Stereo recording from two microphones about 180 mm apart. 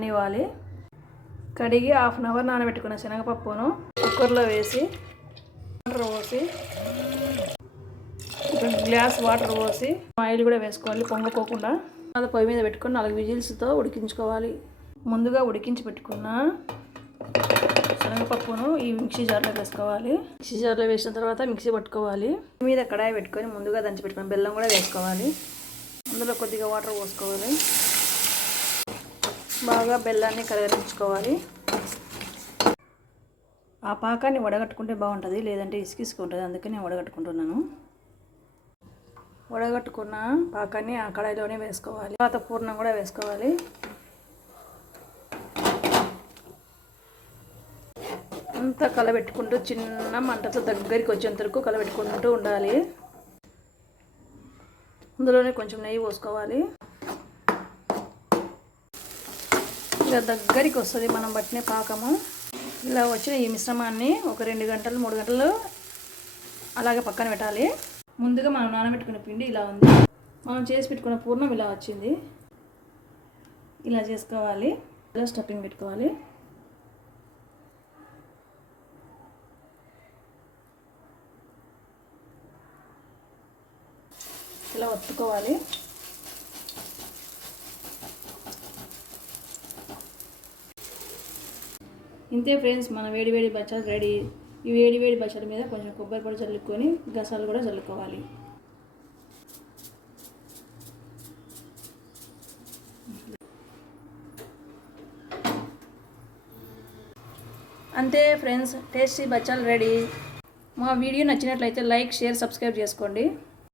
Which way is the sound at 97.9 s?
45° right (ahead or behind).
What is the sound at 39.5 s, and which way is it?
Speech, centre (ahead or behind).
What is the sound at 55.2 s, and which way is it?
A woman's voice, 5° left (ahead or behind).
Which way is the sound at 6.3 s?
Centre (ahead or behind).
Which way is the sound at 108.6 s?
Centre (ahead or behind).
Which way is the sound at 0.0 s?
5° right (ahead or behind).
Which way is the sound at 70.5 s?
25° right (ahead or behind).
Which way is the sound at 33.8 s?
Centre (ahead or behind).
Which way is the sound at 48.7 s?
5° left (ahead or behind).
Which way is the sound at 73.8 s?
40° right (ahead or behind).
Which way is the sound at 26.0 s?
5° right (ahead or behind).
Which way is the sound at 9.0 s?
15° right (ahead or behind).